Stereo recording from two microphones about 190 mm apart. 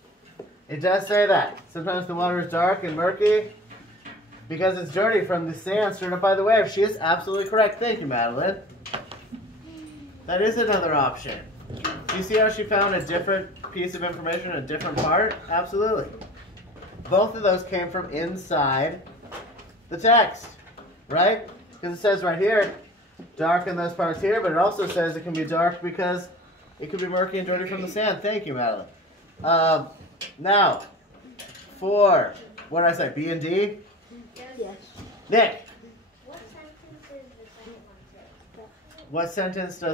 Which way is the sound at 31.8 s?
35° left (ahead or behind).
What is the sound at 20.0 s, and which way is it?
Speech, 35° left (ahead or behind).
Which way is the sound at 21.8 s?
25° left (ahead or behind).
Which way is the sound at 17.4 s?
35° left (ahead or behind).